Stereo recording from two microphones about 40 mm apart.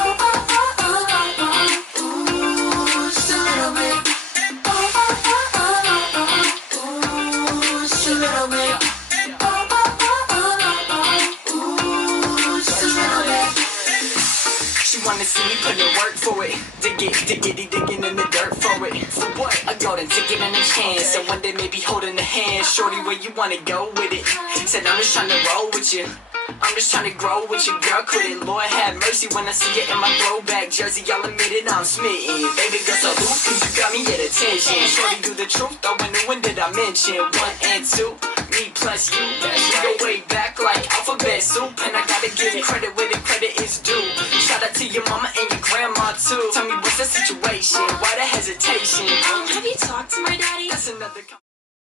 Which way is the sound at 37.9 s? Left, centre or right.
Left.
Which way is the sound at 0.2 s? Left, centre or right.
Left.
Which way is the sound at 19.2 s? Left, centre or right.
Left.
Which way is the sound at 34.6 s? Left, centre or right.
Left.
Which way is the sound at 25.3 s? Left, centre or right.
Left.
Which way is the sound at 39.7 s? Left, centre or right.
Centre.